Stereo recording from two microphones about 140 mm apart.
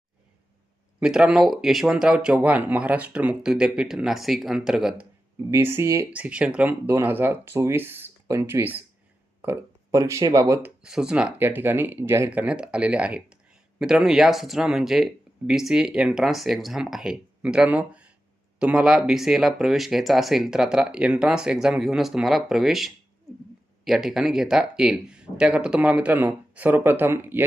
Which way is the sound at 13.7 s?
5° right (ahead or behind).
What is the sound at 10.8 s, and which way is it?
Speech, 5° right (ahead or behind).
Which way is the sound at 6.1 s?
10° right (ahead or behind).